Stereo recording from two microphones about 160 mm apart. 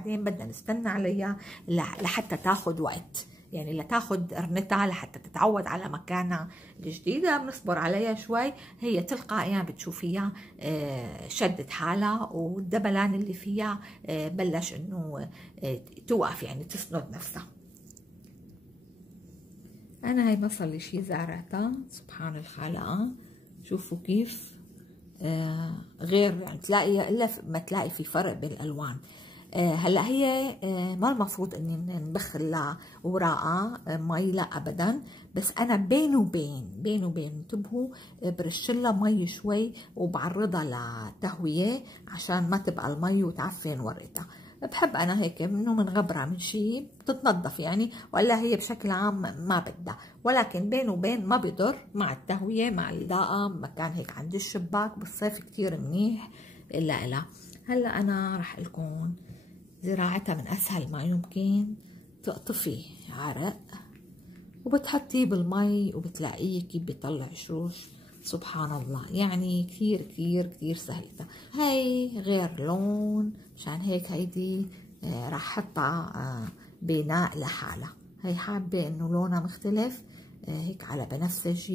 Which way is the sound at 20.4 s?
80° left.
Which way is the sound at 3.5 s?
10° left (ahead or behind).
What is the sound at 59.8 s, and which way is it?
A woman's voice, 45° left (ahead or behind).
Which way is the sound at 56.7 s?
55° left (ahead or behind).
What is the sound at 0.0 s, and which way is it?
A woman's voice, 10° left (ahead or behind).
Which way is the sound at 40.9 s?
25° left (ahead or behind).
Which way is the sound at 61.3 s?
35° left (ahead or behind).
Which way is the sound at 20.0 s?
65° left (ahead or behind).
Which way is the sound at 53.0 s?
35° left (ahead or behind).